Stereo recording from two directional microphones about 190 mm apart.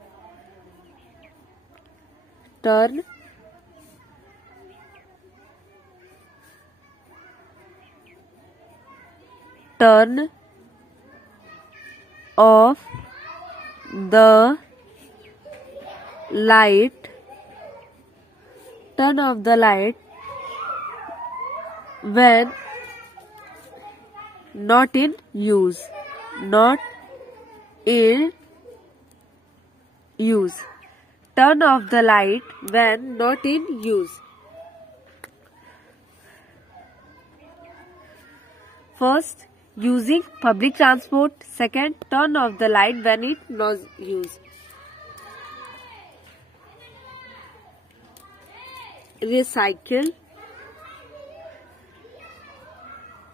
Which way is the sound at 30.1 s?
20° left (ahead or behind).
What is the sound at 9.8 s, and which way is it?
A woman's voice, 15° left (ahead or behind).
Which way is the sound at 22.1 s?
20° left (ahead or behind).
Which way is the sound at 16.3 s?
15° left (ahead or behind).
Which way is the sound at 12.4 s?
15° left (ahead or behind).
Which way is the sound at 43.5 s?
25° left (ahead or behind).